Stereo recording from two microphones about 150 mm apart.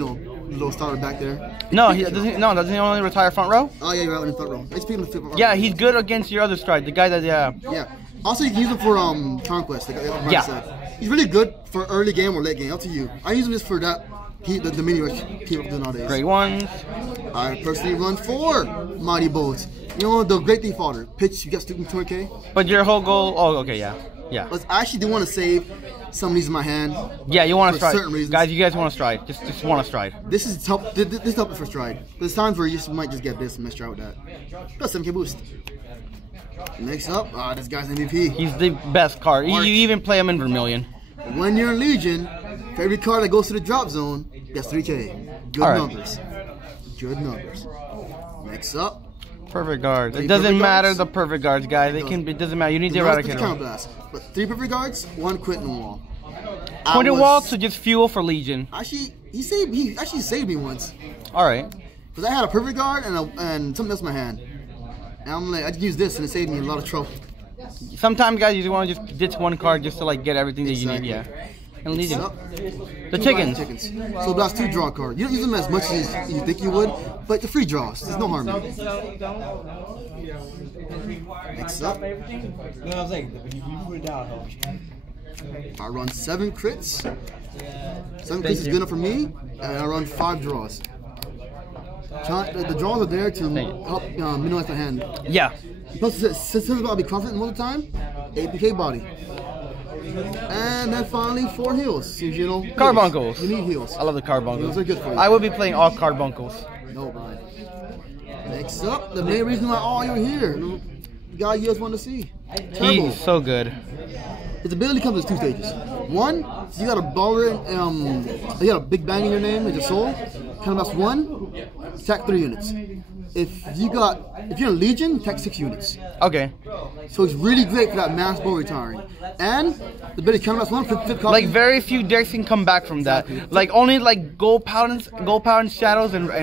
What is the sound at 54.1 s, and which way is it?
Speech, 10° right (ahead or behind).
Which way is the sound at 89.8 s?
5° right (ahead or behind).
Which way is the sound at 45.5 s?
15° right (ahead or behind).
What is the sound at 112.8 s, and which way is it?
Speech, 5° right (ahead or behind).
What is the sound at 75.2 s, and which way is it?
Speech, 20° right (ahead or behind).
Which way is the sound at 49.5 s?
15° right (ahead or behind).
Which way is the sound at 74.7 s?
Centre (ahead or behind).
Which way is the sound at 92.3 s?
20° right (ahead or behind).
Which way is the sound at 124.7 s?
20° right (ahead or behind).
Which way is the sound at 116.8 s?
20° right (ahead or behind).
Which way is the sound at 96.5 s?
25° right (ahead or behind).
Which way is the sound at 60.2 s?
15° right (ahead or behind).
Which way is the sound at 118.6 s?
25° right (ahead or behind).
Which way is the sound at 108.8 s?
35° right (ahead or behind).